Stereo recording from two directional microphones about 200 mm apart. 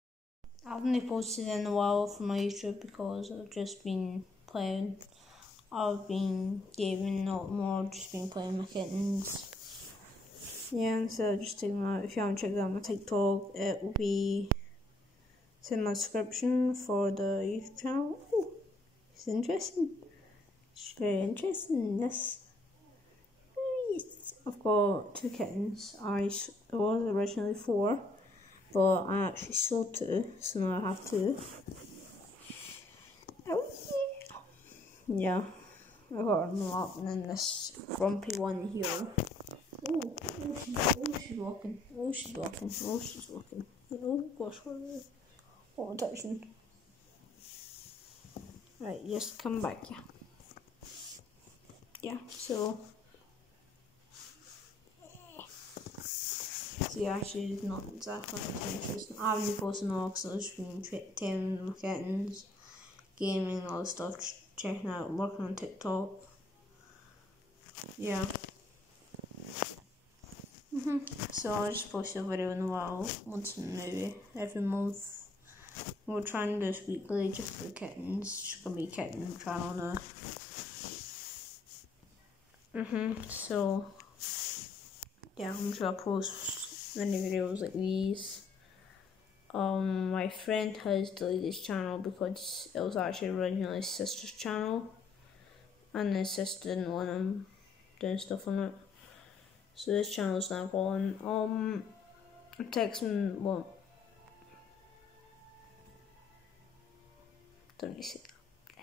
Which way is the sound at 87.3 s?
5° right (ahead or behind).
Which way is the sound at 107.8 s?
Centre (ahead or behind).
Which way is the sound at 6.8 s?
Centre (ahead or behind).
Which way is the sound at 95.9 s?
Centre (ahead or behind).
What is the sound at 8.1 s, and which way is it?
Speech, 20° right (ahead or behind).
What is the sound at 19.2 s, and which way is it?
Speech, centre (ahead or behind).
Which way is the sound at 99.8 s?
Centre (ahead or behind).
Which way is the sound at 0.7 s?
Centre (ahead or behind).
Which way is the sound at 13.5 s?
Centre (ahead or behind).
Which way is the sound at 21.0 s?
5° left (ahead or behind).